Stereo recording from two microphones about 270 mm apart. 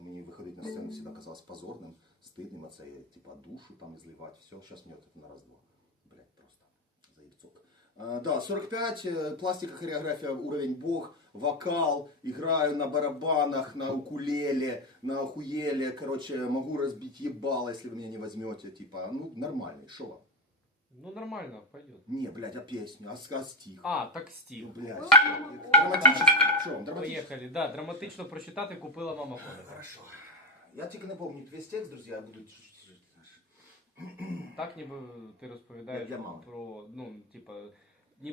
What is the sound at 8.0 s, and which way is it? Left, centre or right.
Speech, centre.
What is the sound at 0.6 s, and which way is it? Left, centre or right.
Music, centre.